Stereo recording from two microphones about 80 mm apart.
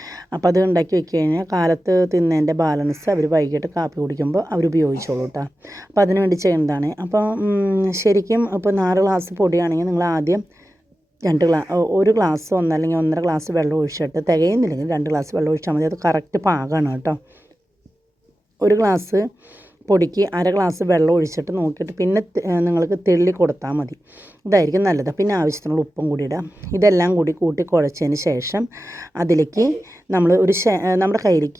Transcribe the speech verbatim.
അപ്പോൾ അത് ഉണ്ടാക്കി വെച്ച് കഴിഞ്ഞാൽ കാലത്ത് തിന്നതിൻ്റെ ബാലൻസ് അവർ വൈകിട്ട് കാപ്പി കുടിക്കുമ്പോൾ അവർ ഉപയോഗിച്ചോളൂ കേട്ടോ. അപ്പോൾ അതിന് വേണ്ടി ചെയ്യുന്നതാണ്. അപ്പോൾ ശരിക്കും ഇപ്പോൾ നാല് ഗ്ലാസ് പൊടിയാണെങ്കിൽ നിങ്ങൾ ആദ്യം രണ്ട് ഗ്ലാ ഒരു ഗ്ലാസ് ഒന്നല്ലെങ്കിൽ ഒന്നര ഗ്ലാസ് വെള്ളം ഒഴിച്ചിട്ട്, തികയുന്നില്ലെങ്കിൽ രണ്ട് ഗ്ലാസ് വെള്ളം ഒഴിച്ചാൽ മതി. അത് കറക്റ്റ് പാകമാണ് കേട്ടോ. ഒരു ഗ്ലാസ് പൊടിക്ക് അര ഗ്ലാസ് വെള്ളം ഒഴിച്ചിട്ട് നോക്കിയിട്ട് പിന്നെ നിങ്ങൾക്ക് തെള്ളി കൊടുത്താൽ മതി. ഇതായിരിക്കും നല്ലത്. പിന്നെ ആവശ്യത്തിനുള്ള ഉപ്പും കൂടി ഇടാം. ഇതെല്ലാം കൂടി കൂട്ടി കുഴച്ചതിന് ശേഷം അതിലേക്ക് നമ്മൾ ഒരു നമ്മുടെ കയ്യിലേക്ക്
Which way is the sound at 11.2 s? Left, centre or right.
Right.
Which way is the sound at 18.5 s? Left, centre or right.
Right.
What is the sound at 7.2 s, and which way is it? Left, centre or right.
Speech, right.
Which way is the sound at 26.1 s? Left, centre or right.
Right.